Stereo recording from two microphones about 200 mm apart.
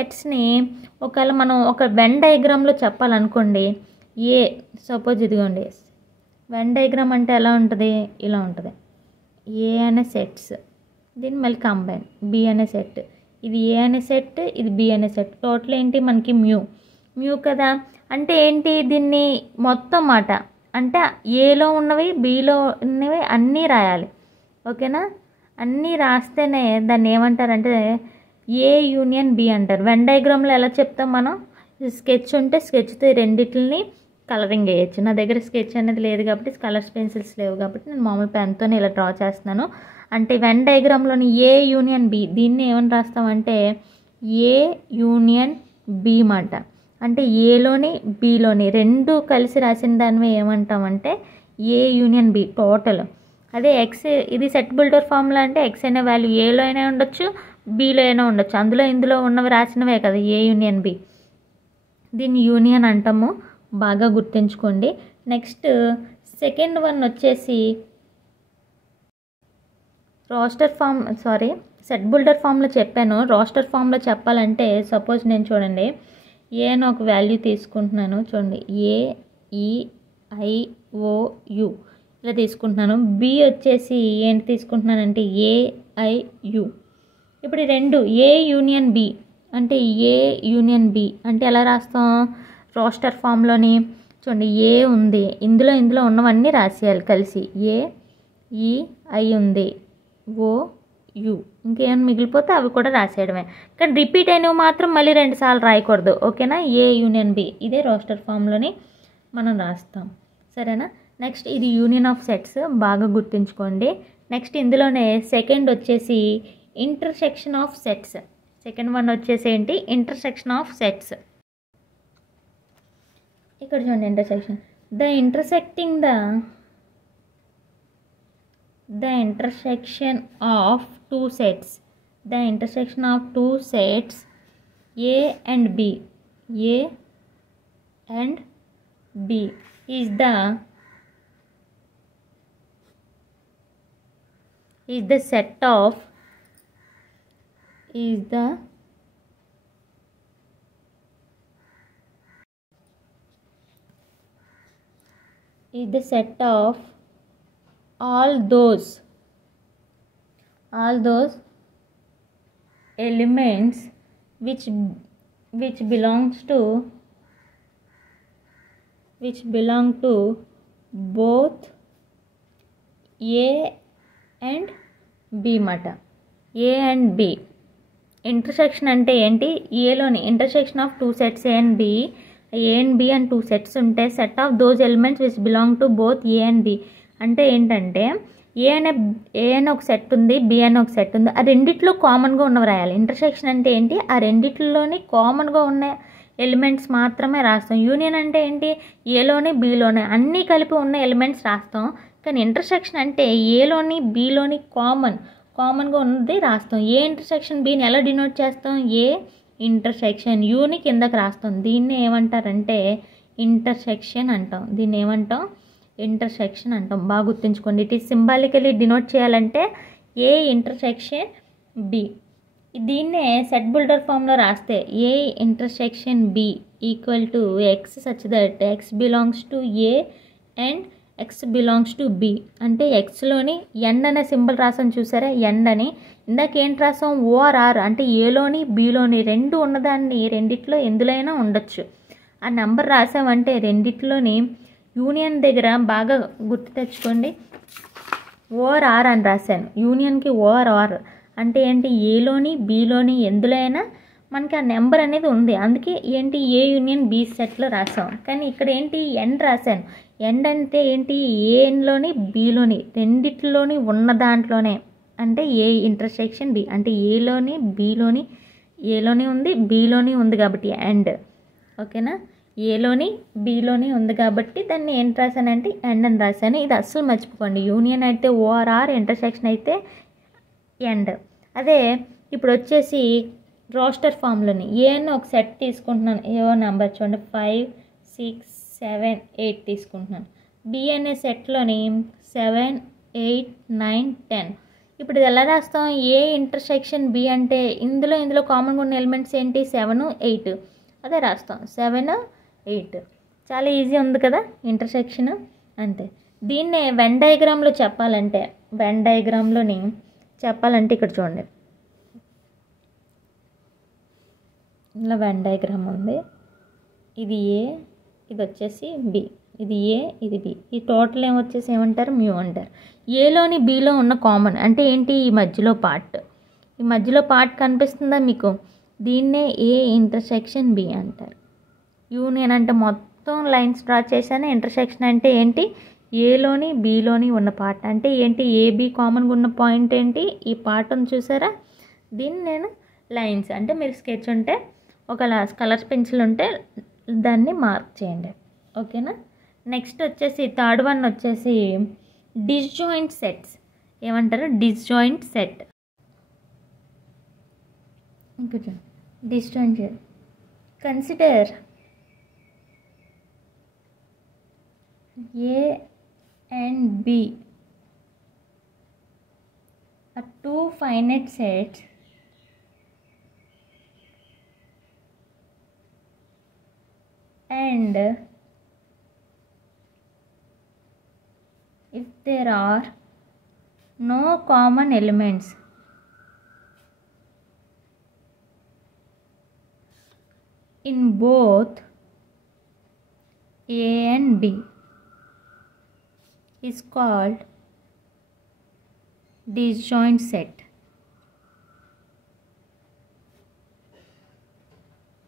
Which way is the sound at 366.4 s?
45° right (ahead or behind).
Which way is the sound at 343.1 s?
Centre (ahead or behind).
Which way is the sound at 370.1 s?
50° right (ahead or behind).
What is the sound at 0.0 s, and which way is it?
A woman's voice, 15° right (ahead or behind).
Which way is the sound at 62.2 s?
10° right (ahead or behind).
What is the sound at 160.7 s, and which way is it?
Speech, 40° right (ahead or behind).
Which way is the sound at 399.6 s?
45° right (ahead or behind).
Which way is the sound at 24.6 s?
10° right (ahead or behind).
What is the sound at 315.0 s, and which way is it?
A woman's voice, 20° right (ahead or behind).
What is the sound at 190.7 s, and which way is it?
A woman's voice, 10° right (ahead or behind).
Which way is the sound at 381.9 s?
45° right (ahead or behind).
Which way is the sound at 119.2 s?
5° right (ahead or behind).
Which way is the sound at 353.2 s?
15° right (ahead or behind).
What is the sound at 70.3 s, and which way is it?
A woman's voice, 20° right (ahead or behind).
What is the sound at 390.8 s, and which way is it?
A woman's voice, 45° right (ahead or behind).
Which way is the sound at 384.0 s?
50° right (ahead or behind).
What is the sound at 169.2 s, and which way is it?
A woman's voice, 30° right (ahead or behind).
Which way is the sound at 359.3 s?
40° right (ahead or behind).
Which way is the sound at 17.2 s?
10° right (ahead or behind).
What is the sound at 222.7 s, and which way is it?
A woman's voice, 30° right (ahead or behind).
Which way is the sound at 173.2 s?
25° right (ahead or behind).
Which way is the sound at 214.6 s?
20° right (ahead or behind).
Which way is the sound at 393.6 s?
45° right (ahead or behind).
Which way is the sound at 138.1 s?
25° right (ahead or behind).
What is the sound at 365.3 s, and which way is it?
A woman's voice, 45° right (ahead or behind).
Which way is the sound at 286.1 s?
30° right (ahead or behind).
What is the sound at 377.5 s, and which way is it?
A woman's voice, 45° right (ahead or behind).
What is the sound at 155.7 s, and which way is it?
A woman's voice, 30° right (ahead or behind).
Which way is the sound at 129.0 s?
30° right (ahead or behind).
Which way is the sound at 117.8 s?
10° right (ahead or behind).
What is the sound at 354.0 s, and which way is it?
A woman's voice, centre (ahead or behind).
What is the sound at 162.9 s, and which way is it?
Speech, 35° right (ahead or behind).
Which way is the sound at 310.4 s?
10° right (ahead or behind).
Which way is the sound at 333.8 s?
10° right (ahead or behind).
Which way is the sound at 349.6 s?
10° right (ahead or behind).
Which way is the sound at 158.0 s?
25° right (ahead or behind).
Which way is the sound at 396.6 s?
40° right (ahead or behind).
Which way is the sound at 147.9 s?
25° right (ahead or behind).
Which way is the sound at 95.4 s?
20° right (ahead or behind).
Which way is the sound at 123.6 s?
35° right (ahead or behind).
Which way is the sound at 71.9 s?
15° right (ahead or behind).